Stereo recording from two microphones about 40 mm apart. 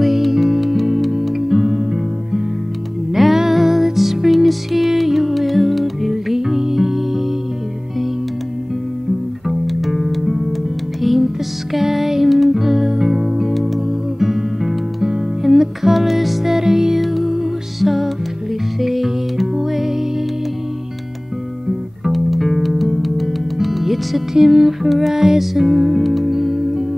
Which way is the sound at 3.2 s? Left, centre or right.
Centre.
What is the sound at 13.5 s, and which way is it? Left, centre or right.
Music, centre.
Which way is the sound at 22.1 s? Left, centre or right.
Centre.